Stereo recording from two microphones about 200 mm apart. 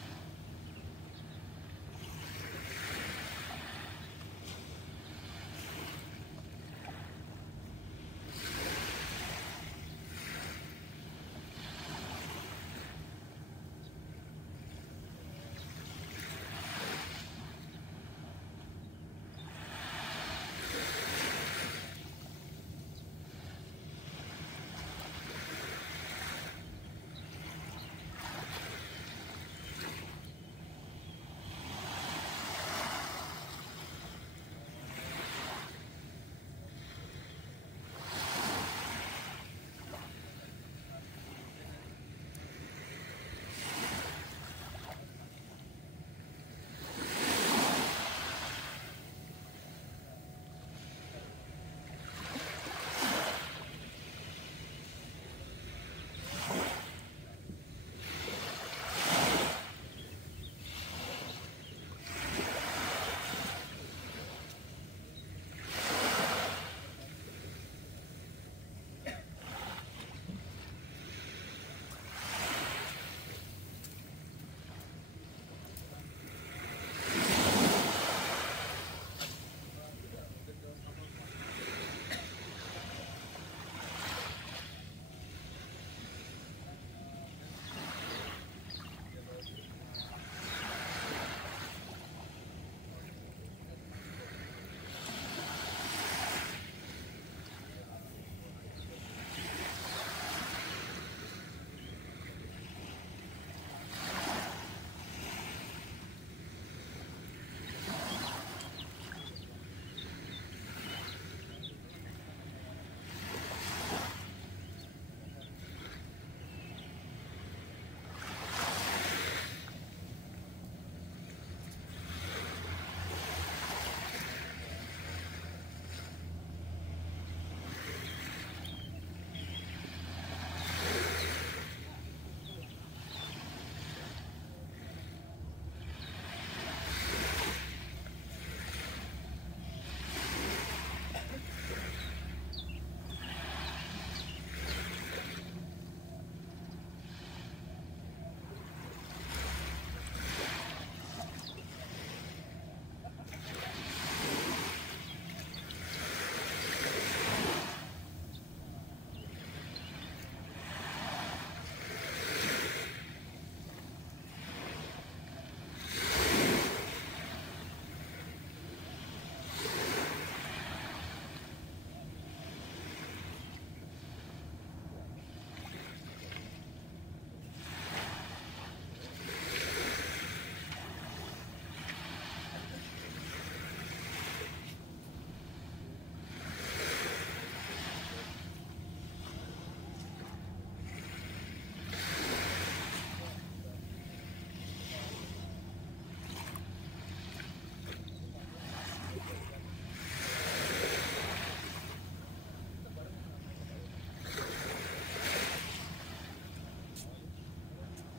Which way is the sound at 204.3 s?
60° left (ahead or behind).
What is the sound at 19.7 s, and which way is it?
Vehicle, 5° left (ahead or behind).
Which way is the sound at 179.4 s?
55° left (ahead or behind).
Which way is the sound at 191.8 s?
55° left (ahead or behind).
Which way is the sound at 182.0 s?
Centre (ahead or behind).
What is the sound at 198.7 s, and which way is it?
Boat, 10° left (ahead or behind).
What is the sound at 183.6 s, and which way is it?
Boat, 55° left (ahead or behind).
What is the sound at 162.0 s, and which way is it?
Waves, 55° left (ahead or behind).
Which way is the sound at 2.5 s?
55° left (ahead or behind).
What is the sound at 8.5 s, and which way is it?
Ocean, 45° left (ahead or behind).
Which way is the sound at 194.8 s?
40° left (ahead or behind).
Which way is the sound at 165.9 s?
50° left (ahead or behind).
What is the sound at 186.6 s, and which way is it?
Ocean, 60° left (ahead or behind).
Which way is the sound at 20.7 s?
60° left (ahead or behind).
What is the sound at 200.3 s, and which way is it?
Waves, 55° left (ahead or behind).